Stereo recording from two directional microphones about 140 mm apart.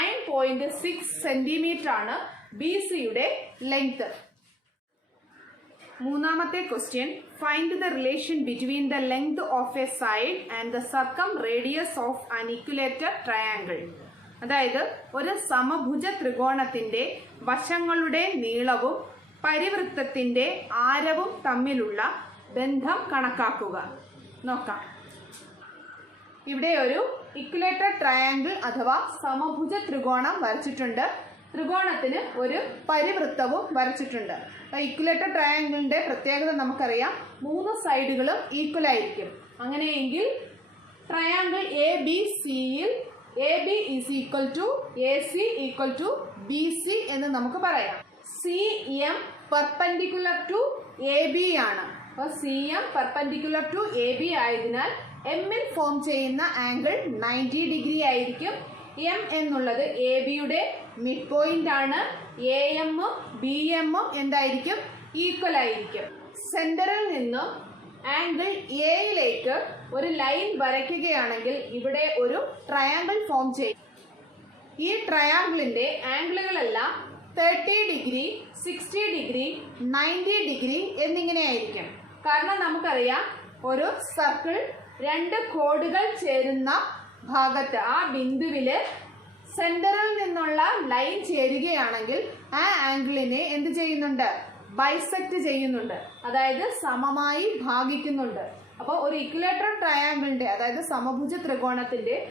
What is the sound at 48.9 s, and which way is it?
A woman's voice, 25° right (ahead or behind).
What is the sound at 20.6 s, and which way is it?
A woman's voice, 10° right (ahead or behind).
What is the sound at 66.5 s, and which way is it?
A woman's voice, 20° right (ahead or behind).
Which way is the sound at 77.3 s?
25° right (ahead or behind).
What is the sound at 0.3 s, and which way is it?
A woman's voice, 10° right (ahead or behind).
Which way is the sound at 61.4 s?
20° right (ahead or behind).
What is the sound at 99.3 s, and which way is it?
A woman's voice, 20° right (ahead or behind).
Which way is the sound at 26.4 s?
20° right (ahead or behind).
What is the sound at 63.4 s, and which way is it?
A woman's voice, 20° right (ahead or behind).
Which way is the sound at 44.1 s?
30° right (ahead or behind).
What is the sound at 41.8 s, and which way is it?
A woman's voice, 35° right (ahead or behind).